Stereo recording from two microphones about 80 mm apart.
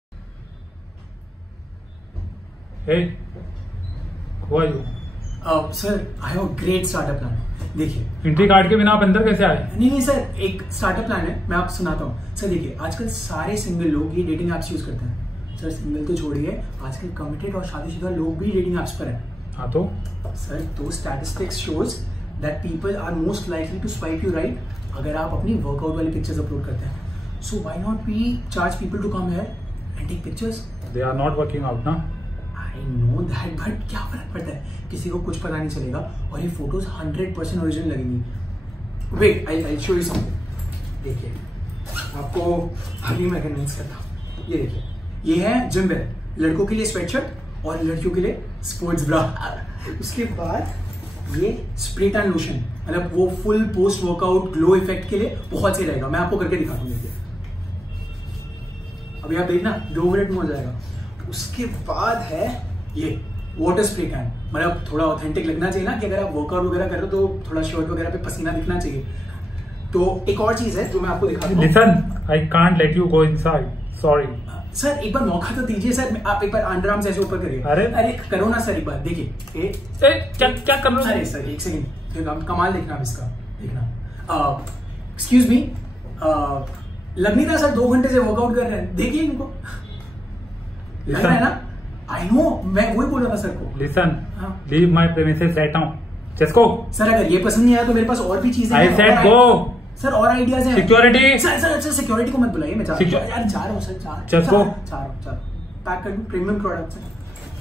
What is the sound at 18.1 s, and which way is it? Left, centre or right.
Speech, centre.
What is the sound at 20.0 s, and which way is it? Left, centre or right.
Speech, centre.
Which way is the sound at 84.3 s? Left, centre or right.
Centre.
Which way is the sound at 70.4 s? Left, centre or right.
Centre.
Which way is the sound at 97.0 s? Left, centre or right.
Centre.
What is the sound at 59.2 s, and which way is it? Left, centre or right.
A man's voice, centre.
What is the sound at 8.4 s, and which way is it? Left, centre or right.
A man's voice, centre.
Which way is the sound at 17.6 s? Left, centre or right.
Centre.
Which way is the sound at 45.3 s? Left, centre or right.
Centre.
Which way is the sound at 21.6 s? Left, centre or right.
Centre.